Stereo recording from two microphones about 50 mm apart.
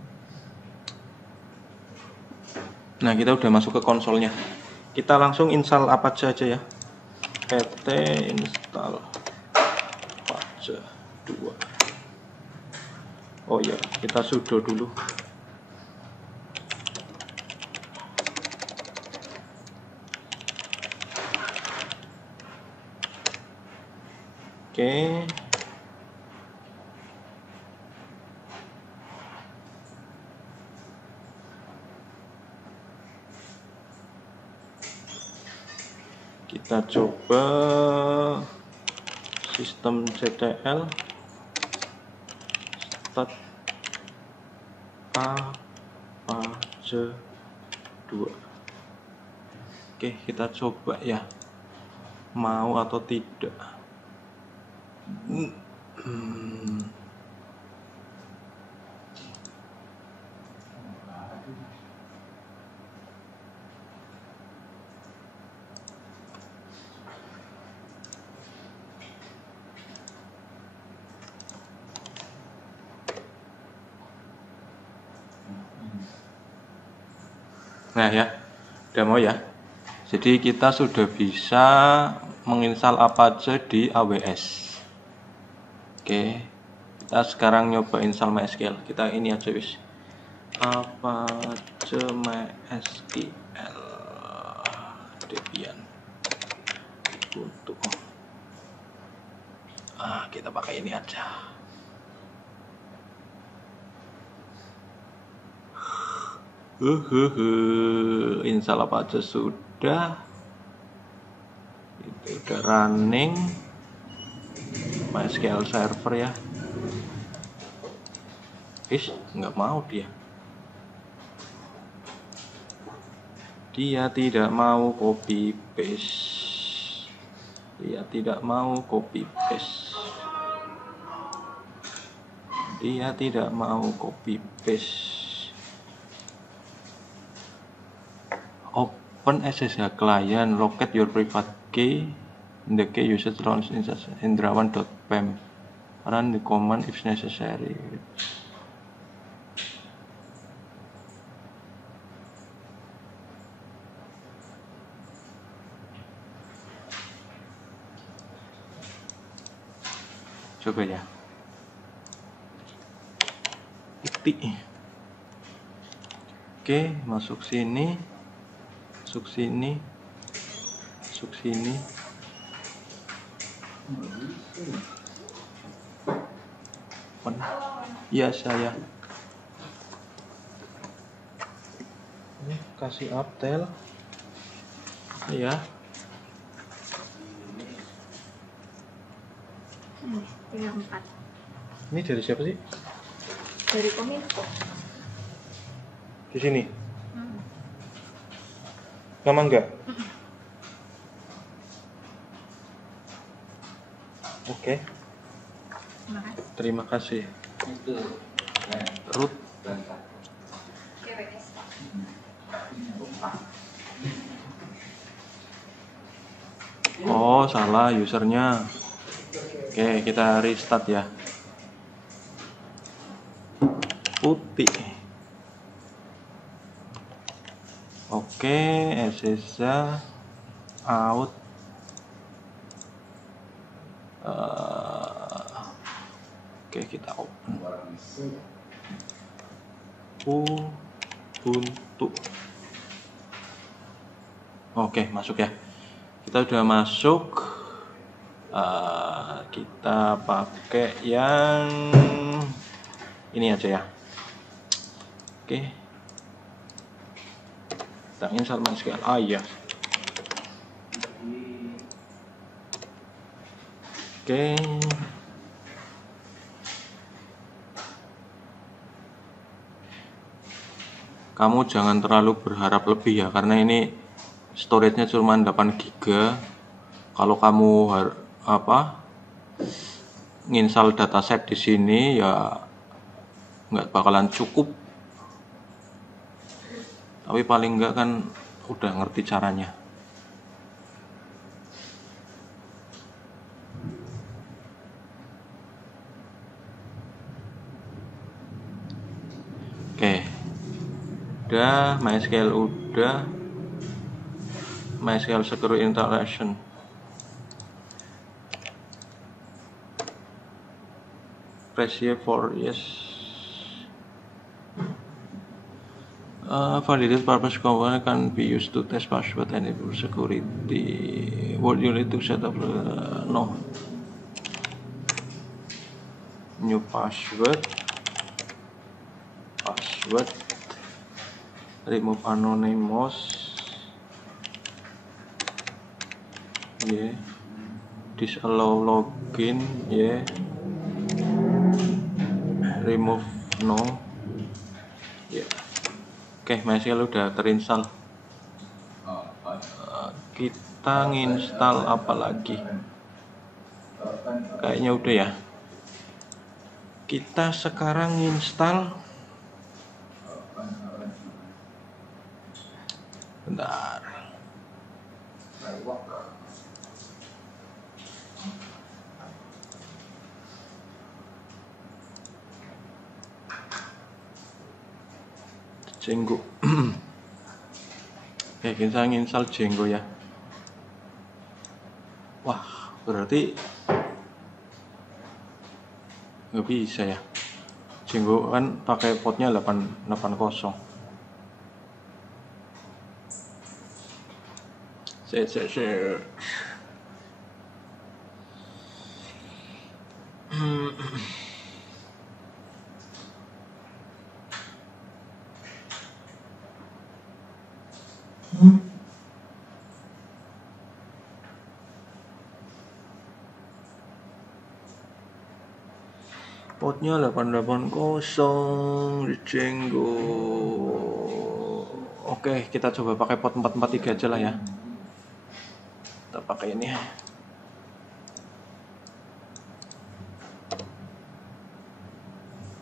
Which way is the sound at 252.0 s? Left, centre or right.
Centre.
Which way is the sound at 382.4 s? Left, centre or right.
Centre.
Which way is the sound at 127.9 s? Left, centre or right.
Centre.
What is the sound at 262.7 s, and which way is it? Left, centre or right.
Typing, left.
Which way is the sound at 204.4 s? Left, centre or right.
Right.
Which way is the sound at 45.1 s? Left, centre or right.
Centre.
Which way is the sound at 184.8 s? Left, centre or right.
Right.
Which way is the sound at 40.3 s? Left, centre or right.
Centre.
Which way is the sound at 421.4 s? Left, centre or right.
Centre.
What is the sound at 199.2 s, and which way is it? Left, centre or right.
A man's voice, right.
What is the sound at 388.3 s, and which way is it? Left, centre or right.
A man's voice, centre.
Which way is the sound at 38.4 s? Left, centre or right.
Right.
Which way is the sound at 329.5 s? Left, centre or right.
Centre.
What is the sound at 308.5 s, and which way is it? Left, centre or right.
Typing, right.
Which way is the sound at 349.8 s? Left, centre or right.
Centre.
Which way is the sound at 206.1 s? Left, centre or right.
Right.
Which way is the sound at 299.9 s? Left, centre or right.
Centre.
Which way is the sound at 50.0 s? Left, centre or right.
Centre.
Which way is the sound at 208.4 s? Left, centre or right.
Centre.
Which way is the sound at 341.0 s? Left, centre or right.
Centre.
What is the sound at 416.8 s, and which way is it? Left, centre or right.
Speech, centre.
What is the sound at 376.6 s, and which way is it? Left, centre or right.
Throat clearing, centre.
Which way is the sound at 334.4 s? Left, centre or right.
Centre.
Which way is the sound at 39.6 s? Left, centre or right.
Centre.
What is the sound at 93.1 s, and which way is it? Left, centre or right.
Creak, centre.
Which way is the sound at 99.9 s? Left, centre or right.
Centre.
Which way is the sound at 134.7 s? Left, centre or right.
Centre.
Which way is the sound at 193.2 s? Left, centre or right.
Right.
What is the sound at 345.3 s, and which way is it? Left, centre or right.
A man's voice, centre.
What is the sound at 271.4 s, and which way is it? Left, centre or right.
Speech, centre.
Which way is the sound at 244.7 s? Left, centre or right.
Centre.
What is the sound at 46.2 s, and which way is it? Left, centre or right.
Computer keyboard, centre.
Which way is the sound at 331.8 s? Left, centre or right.
Centre.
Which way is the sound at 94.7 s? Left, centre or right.
Centre.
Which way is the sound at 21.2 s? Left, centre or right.
Right.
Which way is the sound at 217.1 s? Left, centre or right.
Centre.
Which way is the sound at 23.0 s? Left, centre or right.
Right.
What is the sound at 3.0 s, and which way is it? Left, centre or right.
A man's voice, centre.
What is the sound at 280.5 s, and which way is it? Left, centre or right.
Speech, centre.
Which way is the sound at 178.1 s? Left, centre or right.
Centre.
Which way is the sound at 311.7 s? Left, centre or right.
Centre.